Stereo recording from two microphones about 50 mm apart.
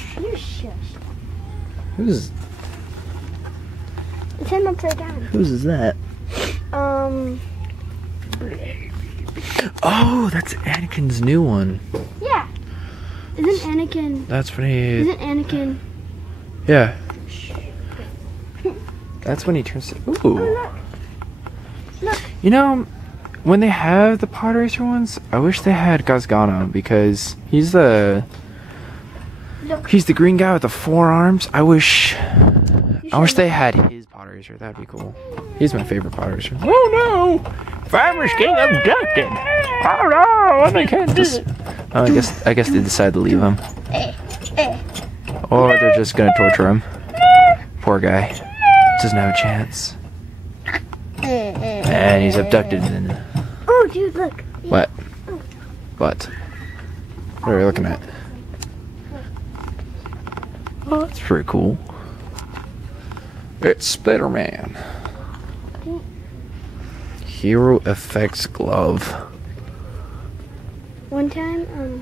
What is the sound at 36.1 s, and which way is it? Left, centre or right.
Speech, centre.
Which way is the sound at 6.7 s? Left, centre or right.
Centre.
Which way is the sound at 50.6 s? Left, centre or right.
Centre.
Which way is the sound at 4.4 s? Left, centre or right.
Centre.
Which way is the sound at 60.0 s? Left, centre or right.
Centre.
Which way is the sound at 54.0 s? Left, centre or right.
Centre.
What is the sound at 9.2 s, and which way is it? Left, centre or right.
Speech, centre.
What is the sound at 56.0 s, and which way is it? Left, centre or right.
Speech, centre.